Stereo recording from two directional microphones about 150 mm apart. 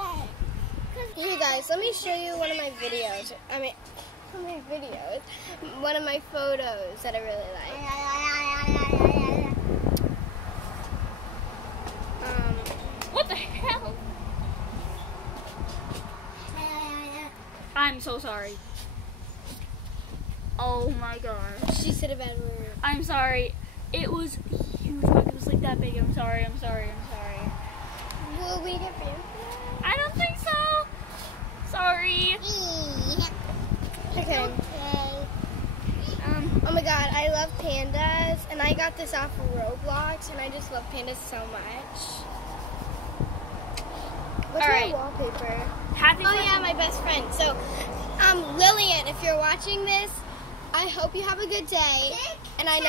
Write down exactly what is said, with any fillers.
Hey guys, let me show you one of my videos. I mean, one of my videos. One of my photos that I really like. Um, what the hell? I'm so sorry. Oh my gosh. She said a bad word. I'm sorry. It was huge. It was like that big. I'm sorry. I'm sorry. I'm sorry. Will we get banned? I don't think so. Sorry. Okay. Okay. Um. Oh my God, I love pandas, and I got this off of Roblox, and I just love pandas so much. What's All my right. wallpaper? Happy oh yeah, my best friend. So, um, Lillian, if you're watching this, I hope you have a good day, and I know.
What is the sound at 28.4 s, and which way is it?
A child's voice, 25° left (ahead or behind).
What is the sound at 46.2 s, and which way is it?
Speech, 30° left (ahead or behind).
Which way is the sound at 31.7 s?
10° left (ahead or behind).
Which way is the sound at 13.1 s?
5° left (ahead or behind).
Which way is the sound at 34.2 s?
20° left (ahead or behind).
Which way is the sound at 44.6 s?
5° left (ahead or behind).